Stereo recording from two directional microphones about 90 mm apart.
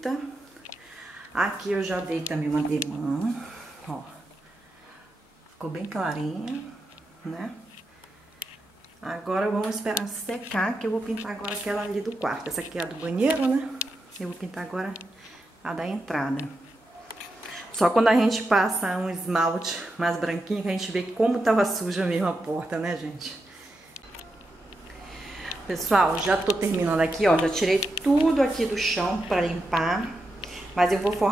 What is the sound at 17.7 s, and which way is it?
A woman's voice, centre (ahead or behind).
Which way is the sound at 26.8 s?
15° right (ahead or behind).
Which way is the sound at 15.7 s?
5° right (ahead or behind).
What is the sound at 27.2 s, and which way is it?
A woman's voice, 5° left (ahead or behind).